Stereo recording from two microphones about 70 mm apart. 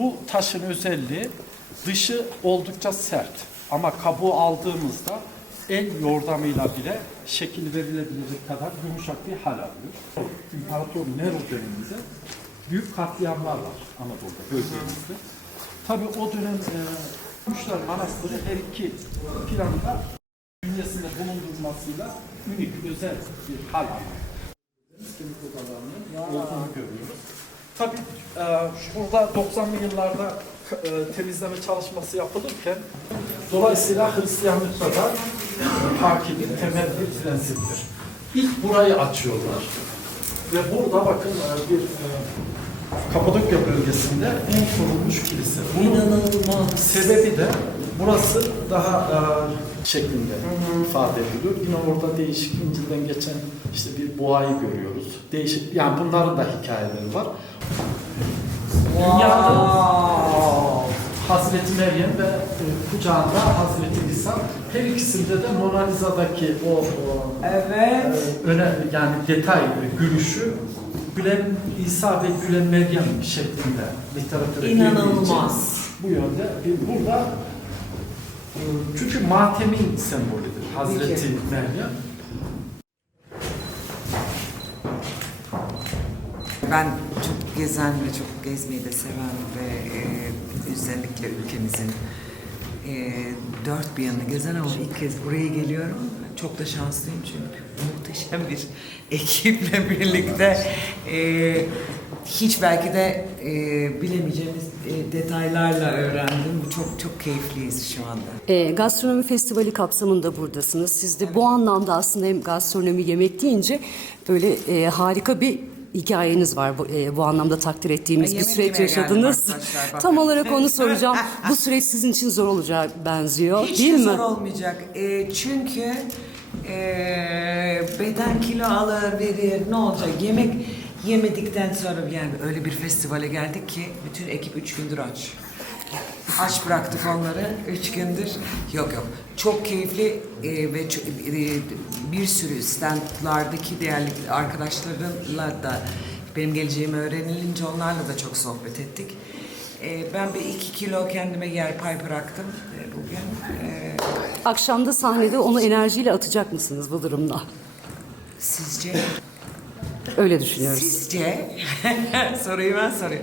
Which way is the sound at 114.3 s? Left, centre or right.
Right.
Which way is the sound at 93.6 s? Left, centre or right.
Centre.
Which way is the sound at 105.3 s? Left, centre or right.
Centre.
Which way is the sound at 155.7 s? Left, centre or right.
Right.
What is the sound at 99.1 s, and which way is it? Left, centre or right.
A man's voice, centre.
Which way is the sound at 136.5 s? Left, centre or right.
Centre.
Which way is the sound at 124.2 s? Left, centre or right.
Centre.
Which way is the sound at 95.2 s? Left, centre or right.
Centre.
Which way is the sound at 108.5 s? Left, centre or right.
Right.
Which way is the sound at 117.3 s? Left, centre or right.
Right.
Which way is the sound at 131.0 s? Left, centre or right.
Centre.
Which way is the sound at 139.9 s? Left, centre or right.
Centre.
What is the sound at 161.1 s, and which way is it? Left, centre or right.
Speech, centre.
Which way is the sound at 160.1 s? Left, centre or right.
Right.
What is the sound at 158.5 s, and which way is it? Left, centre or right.
Speech, centre.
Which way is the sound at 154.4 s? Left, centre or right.
Right.